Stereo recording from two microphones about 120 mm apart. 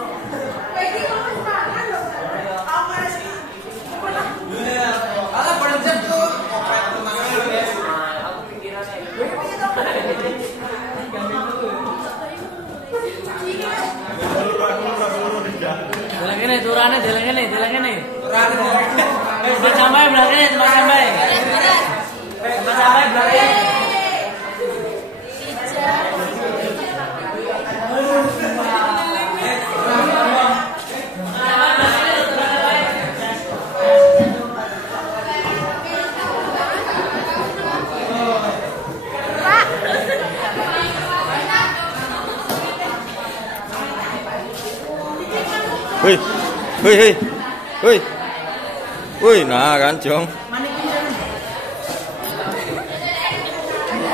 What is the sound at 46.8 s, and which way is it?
A man's voice, 10° left (ahead or behind).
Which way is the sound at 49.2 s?
5° left (ahead or behind).